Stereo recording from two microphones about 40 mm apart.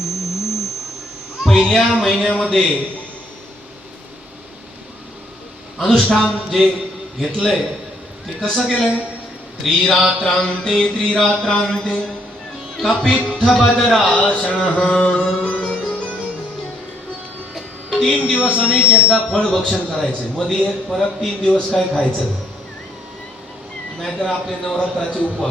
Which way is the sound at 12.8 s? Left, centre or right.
Centre.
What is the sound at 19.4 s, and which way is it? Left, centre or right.
A man's voice, centre.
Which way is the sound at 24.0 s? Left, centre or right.
Centre.